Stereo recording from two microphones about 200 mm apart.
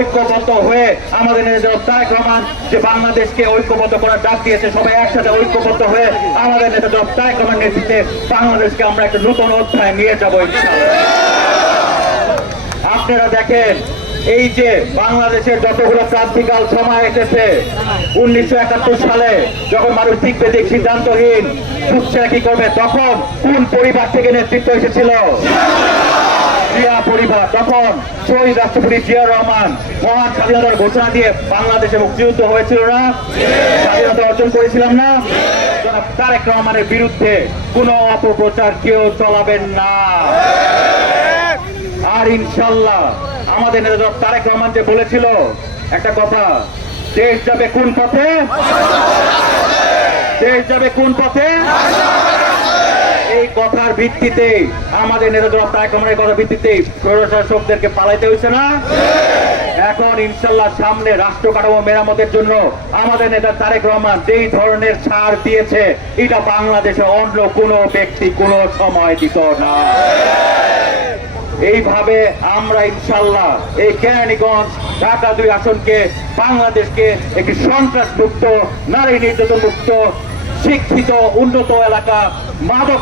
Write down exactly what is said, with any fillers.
ঐক্যবদ্ধ হয়ে আমাদের নেতা তারেক রহমান যে বাংলাদেশকে ঐক্যবদ্ধ করার ডাক দিয়েছে, সবাই একসাথে ঐক্যবদ্ধ হয়ে আমাদের নেতা তারেক রহমান নেতৃত্বে বাংলাদেশকে আমরা একটা নতুন অধ্যায় নিয়ে যাবো ইনশাআল্লাহ। আপনারা দেখেন, এই যে বাংলাদেশের যতগুলো ক্রান্তিকাল সময় এসেছে, উনিশশো একাত্তর সালে যখন মানুষ দিক বেদিক সিদ্ধান্তহীন বুঝছে কি করবে, তখন কোন পরিবার থেকে নেতৃত্ব এসেছিল? জিয়া পরিবার। তখন শহীদ রাষ্ট্রপতি জিয়া রহমান মহান স্বাধীনতার ঘোষণা দিয়ে বাংলাদেশে মুক্তিযুদ্ধ হয়েছিল না? স্বাধীনতা অর্জন করেছিলাম না? জনাব তারেক রহমানের বিরুদ্ধে কোনো অপপ্রচার কেউ চলাবেন না। আর ইনশাল্লাহ আমাদের নেতা তারেক রহমান যে বলেছিল একটা কথা, দেশ যাবে কোন পথে? দেশ যাবে কোন পথে? এই কথার ভিত্তিতে আমাদের নেতা তারেক রহমানের কথার ভিত্তিতে স্বৈরশাসকদেরকে পালাইতে হয়েছে না? এখন ইনশাল্লাহ সামনে রাষ্ট্র কাঠামো মেরামতের জন্য আমাদের নেতা তারেক রহমান যেই ধরনের ছাড় দিয়েছে, এটা বাংলাদেশে অন্য কোনো ব্যক্তি কোনো সময় দিত না। এইভাবে আমরা ইনশাল্লাহ এই কেরানীগঞ্জ ঢাকা দুই আসনকে বাংলাদেশকে একটি সন্ত্রাস মুক্ত, নারী নির্যাতন মুক্ত, শিক্ষিত, উন্নত এলাকা, মাদক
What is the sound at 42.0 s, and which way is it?
Speech, 50° right (ahead or behind).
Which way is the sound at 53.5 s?
50° right (ahead or behind).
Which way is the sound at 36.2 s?
50° right (ahead or behind).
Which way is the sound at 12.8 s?
50° right (ahead or behind).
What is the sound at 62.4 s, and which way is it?
A man's voice, 50° right (ahead or behind).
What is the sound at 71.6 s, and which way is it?
A man's voice, 50° right (ahead or behind).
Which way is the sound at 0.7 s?
45° right (ahead or behind).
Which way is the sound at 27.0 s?
35° right (ahead or behind).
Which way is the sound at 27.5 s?
45° right (ahead or behind).